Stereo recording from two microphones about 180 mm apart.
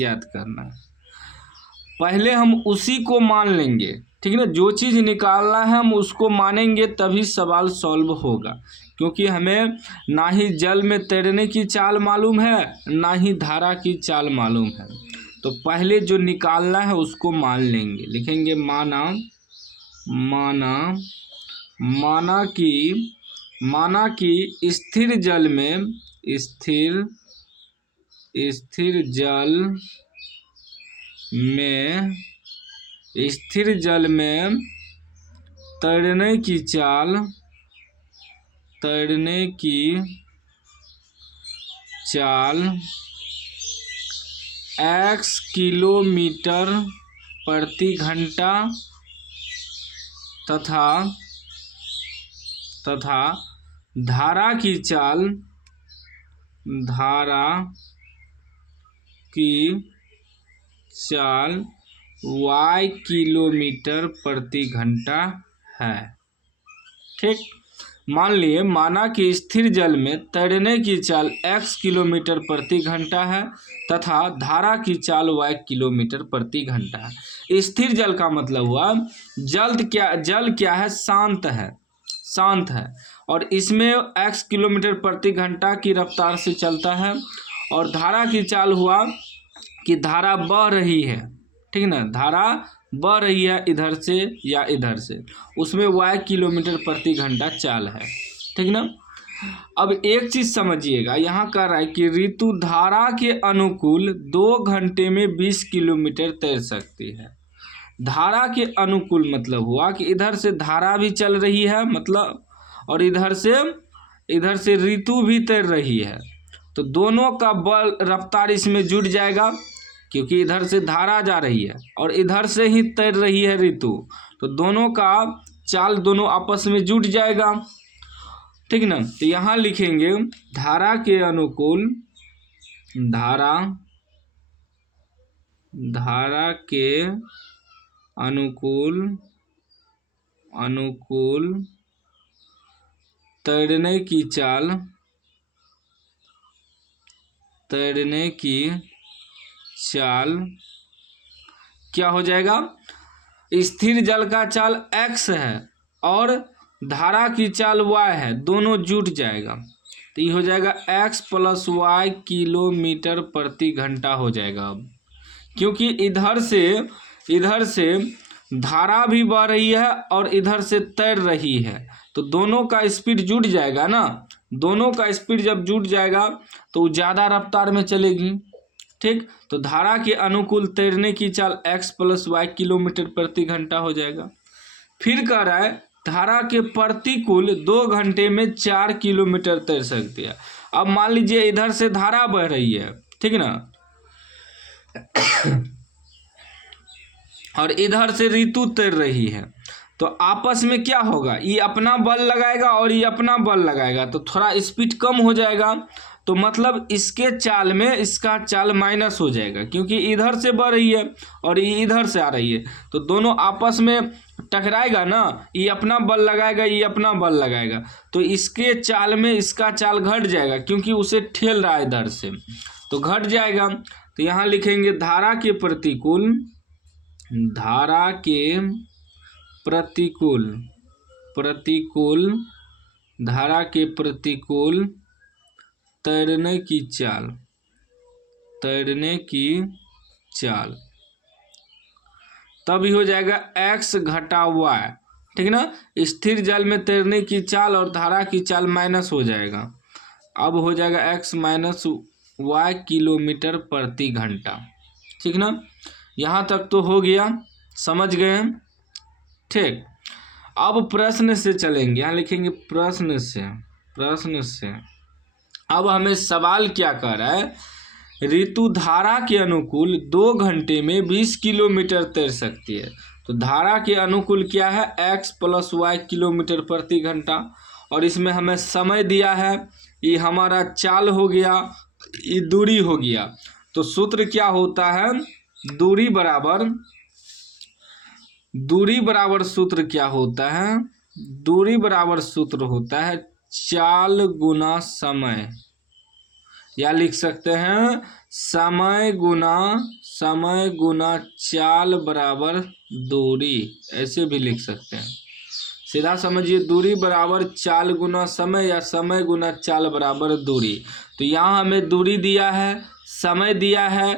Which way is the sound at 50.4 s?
55° right (ahead or behind).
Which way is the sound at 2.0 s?
45° right (ahead or behind).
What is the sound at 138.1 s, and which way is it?
Speech, 60° right (ahead or behind).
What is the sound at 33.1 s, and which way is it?
Speech, 55° right (ahead or behind).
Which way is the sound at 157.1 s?
45° right (ahead or behind).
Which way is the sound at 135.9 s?
60° right (ahead or behind).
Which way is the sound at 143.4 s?
55° right (ahead or behind).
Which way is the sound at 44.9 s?
55° right (ahead or behind).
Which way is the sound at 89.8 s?
45° right (ahead or behind).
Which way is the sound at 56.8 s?
60° right (ahead or behind).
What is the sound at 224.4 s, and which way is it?
A man's voice, 55° right (ahead or behind).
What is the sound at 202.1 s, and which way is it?
Speech, 45° right (ahead or behind).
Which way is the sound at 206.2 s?
45° right (ahead or behind).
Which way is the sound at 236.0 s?
55° right (ahead or behind).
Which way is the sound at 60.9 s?
60° right (ahead or behind).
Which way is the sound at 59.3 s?
60° right (ahead or behind).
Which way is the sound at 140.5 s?
60° right (ahead or behind).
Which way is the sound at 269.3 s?
40° right (ahead or behind).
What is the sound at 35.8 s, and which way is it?
Speech, 55° right (ahead or behind).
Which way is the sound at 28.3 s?
60° right (ahead or behind).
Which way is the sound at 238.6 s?
50° right (ahead or behind).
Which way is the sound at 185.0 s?
50° right (ahead or behind).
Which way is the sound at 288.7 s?
55° right (ahead or behind).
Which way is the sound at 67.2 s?
50° right (ahead or behind).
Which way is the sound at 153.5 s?
35° right (ahead or behind).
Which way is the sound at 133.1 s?
55° right (ahead or behind).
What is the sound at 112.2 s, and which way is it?
Speech, 45° right (ahead or behind).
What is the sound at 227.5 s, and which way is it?
A man's voice, 55° right (ahead or behind).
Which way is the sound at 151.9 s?
55° right (ahead or behind).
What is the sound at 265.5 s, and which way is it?
Speech, 40° right (ahead or behind).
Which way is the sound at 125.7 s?
30° right (ahead or behind).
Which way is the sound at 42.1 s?
55° right (ahead or behind).